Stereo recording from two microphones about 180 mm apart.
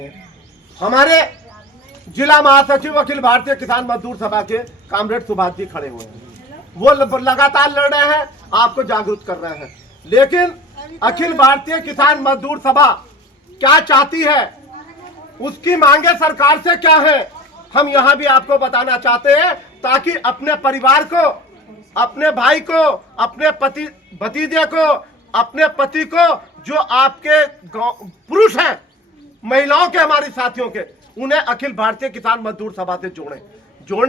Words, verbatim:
हमारे जिला महासचिव अखिल भारतीय किसान मजदूर सभा के कामरेड सुभाष जी खड़े हुए हैं, वो लगातार लड़ रहे हैं, आपको जागरूक कर रहे हैं। लेकिन अखिल भारतीय किसान मजदूर सभा क्या चाहती है, उसकी मांगे सरकार से क्या है, हम यहाँ भी आपको बताना चाहते हैं, ताकि अपने परिवार को, अपने भाई को, अपने पति भतीजे को, अपने पति को, जो आपके पुरुष हैं, महिलाओं के, हमारी साथियों के, उन्हें अखिल भारतीय किसान मजदूर सभा से जोड़ें। जोड़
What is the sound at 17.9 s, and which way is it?
Speech, 15° left (ahead or behind).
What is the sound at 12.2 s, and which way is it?
A man's voice, 10° left (ahead or behind).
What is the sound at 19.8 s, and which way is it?
A man's voice, 15° left (ahead or behind).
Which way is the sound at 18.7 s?
25° left (ahead or behind).